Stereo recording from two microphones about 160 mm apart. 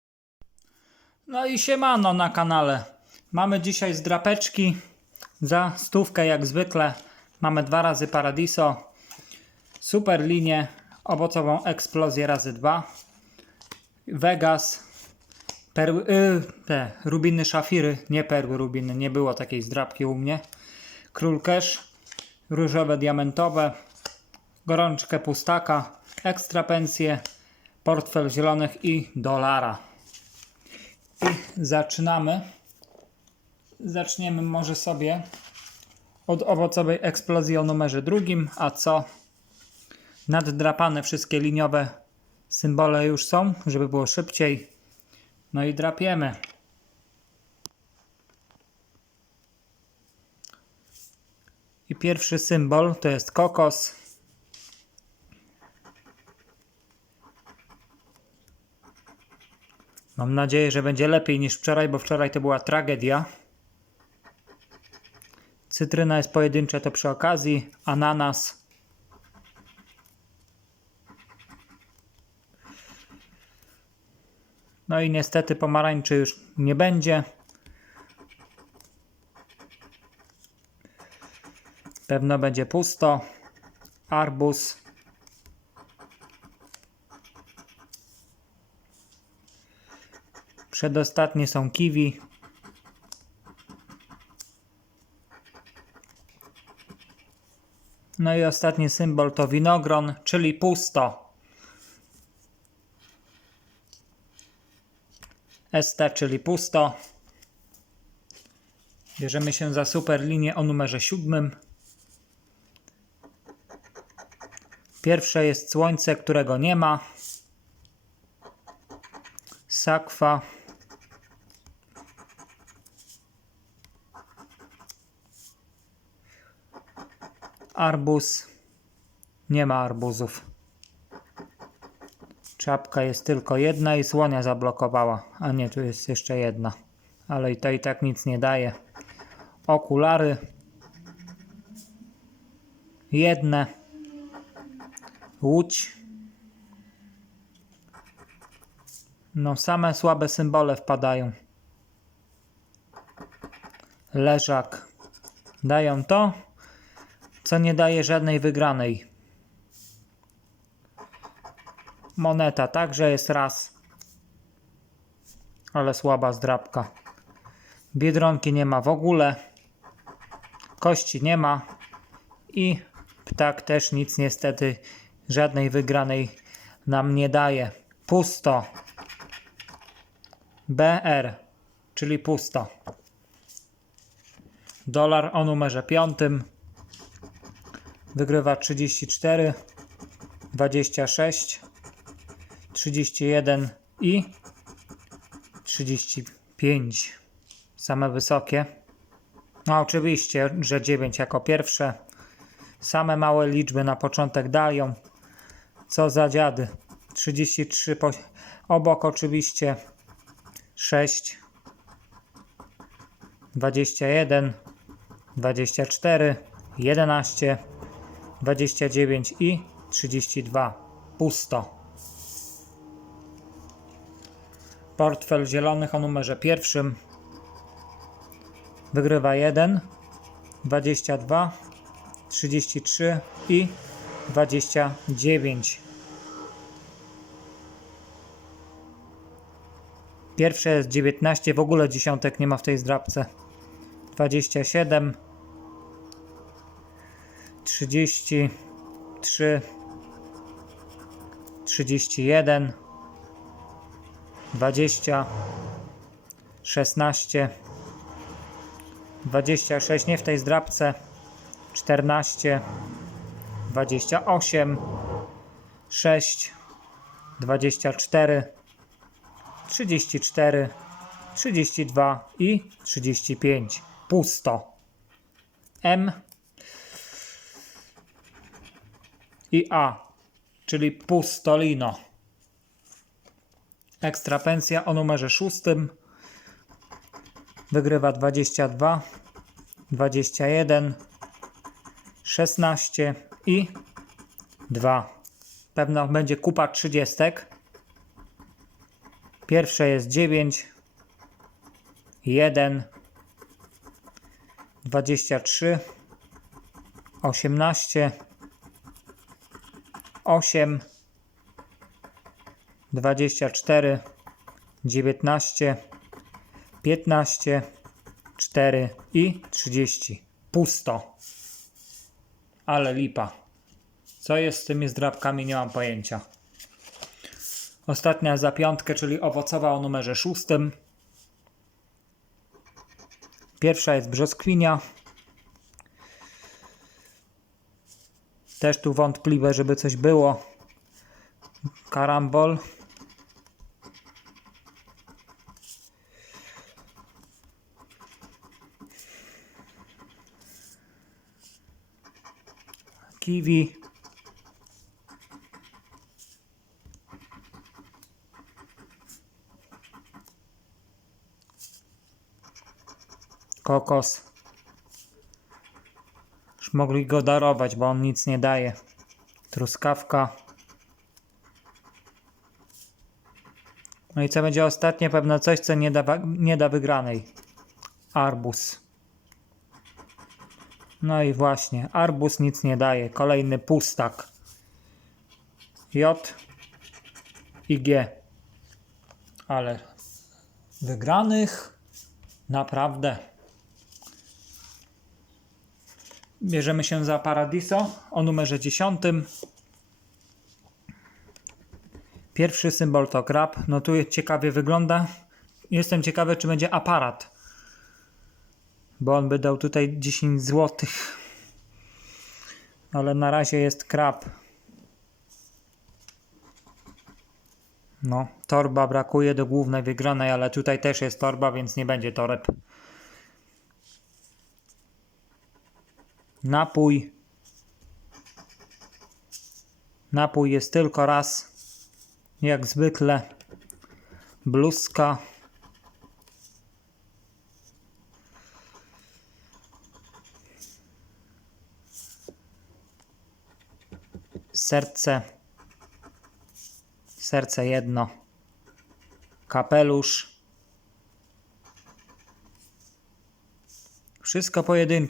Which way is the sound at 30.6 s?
15° left (ahead or behind).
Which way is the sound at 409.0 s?
5° left (ahead or behind).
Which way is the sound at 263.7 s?
10° left (ahead or behind).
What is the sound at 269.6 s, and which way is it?
Speech, 10° left (ahead or behind).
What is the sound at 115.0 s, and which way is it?
Speech, 10° left (ahead or behind).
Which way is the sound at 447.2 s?
5° left (ahead or behind).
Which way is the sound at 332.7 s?
40° right (ahead or behind).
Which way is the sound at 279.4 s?
10° left (ahead or behind).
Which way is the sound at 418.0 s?
5° left (ahead or behind).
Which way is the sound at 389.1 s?
5° left (ahead or behind).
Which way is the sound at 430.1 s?
10° left (ahead or behind).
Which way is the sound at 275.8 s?
10° left (ahead or behind).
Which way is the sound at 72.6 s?
10° left (ahead or behind).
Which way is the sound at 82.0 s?
10° left (ahead or behind).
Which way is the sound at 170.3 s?
5° left (ahead or behind).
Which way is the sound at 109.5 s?
5° right (ahead or behind).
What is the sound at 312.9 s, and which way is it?
Speech, 10° left (ahead or behind).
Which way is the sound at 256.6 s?
15° left (ahead or behind).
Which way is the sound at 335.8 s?
20° left (ahead or behind).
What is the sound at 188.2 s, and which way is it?
Speech, 15° left (ahead or behind).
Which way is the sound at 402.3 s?
10° left (ahead or behind).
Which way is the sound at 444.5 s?
5° left (ahead or behind).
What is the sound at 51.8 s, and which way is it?
Speech, 10° left (ahead or behind).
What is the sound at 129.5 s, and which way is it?
Speech, 10° left (ahead or behind).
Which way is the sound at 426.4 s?
10° left (ahead or behind).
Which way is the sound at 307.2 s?
15° left (ahead or behind).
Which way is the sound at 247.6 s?
10° left (ahead or behind).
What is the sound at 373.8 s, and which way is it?
Speech, 10° left (ahead or behind).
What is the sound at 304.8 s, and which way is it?
Speech, 15° left (ahead or behind).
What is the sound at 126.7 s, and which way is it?
Rub, 10° right (ahead or behind).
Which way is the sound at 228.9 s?
10° left (ahead or behind).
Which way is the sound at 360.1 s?
10° left (ahead or behind).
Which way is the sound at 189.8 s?
Centre (ahead or behind).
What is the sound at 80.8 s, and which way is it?
Vehicle, 15° left (ahead or behind).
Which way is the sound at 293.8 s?
5° right (ahead or behind).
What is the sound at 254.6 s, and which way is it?
Speech, 5° left (ahead or behind).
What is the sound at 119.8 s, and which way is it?
Speech, 10° left (ahead or behind).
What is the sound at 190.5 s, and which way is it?
Speech, 15° left (ahead or behind).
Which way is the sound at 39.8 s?
20° left (ahead or behind).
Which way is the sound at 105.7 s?
10° left (ahead or behind).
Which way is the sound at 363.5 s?
10° left (ahead or behind).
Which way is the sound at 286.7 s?
10° right (ahead or behind).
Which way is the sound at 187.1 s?
10° right (ahead or behind).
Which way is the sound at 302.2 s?
15° left (ahead or behind).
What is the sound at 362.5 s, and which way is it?
Scratch, 45° right (ahead or behind).